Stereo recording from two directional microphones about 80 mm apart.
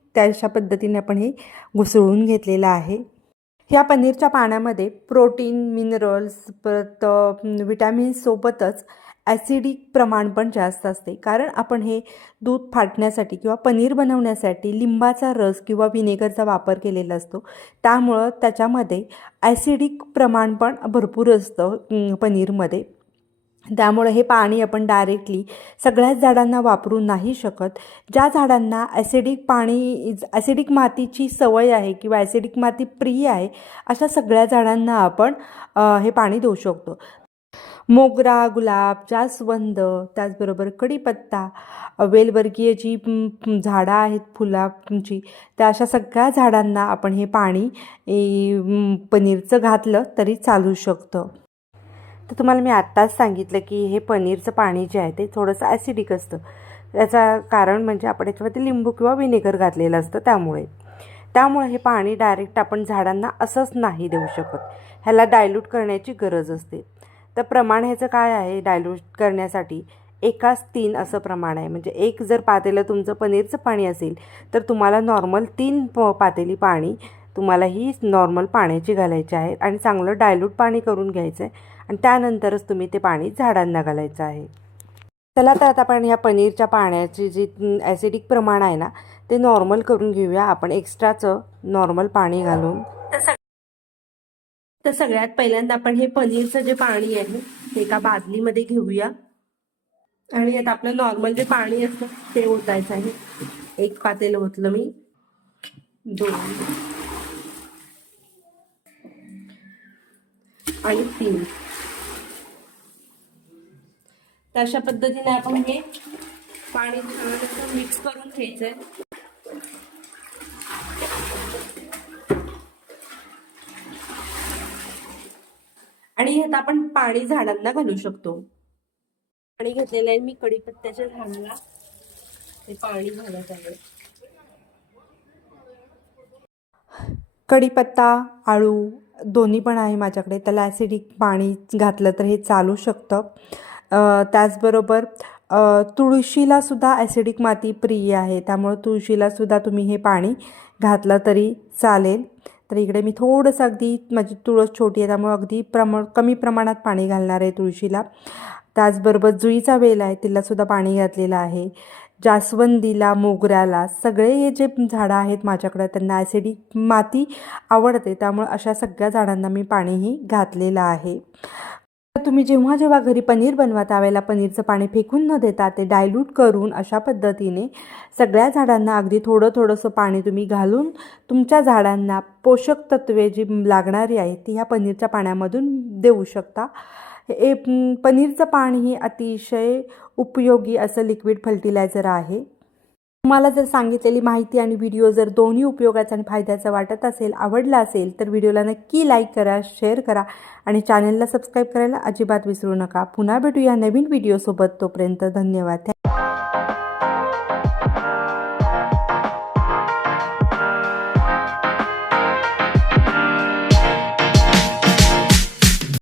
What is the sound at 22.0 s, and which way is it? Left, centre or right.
A woman's voice, left.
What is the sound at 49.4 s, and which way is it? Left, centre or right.
A woman's voice, left.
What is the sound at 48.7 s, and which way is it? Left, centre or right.
A woman's voice, centre.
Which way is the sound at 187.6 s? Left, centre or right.
Centre.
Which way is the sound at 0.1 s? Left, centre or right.
Left.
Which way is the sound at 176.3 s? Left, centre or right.
Left.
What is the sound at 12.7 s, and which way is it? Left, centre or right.
A woman's voice, left.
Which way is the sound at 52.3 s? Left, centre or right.
Left.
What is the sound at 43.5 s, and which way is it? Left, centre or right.
A woman's voice, left.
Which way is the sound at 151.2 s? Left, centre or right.
Left.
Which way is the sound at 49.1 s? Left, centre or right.
Left.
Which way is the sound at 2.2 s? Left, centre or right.
Left.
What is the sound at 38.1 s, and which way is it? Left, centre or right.
A woman's voice, left.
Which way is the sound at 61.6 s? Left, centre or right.
Centre.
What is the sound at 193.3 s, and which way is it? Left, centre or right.
Speech, left.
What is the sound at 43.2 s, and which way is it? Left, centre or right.
A woman's voice, centre.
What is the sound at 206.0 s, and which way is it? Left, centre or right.
Music, centre.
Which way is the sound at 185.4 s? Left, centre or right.
Centre.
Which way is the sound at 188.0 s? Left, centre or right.
Left.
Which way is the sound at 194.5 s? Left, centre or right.
Left.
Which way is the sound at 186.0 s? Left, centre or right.
Left.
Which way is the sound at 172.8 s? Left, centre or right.
Left.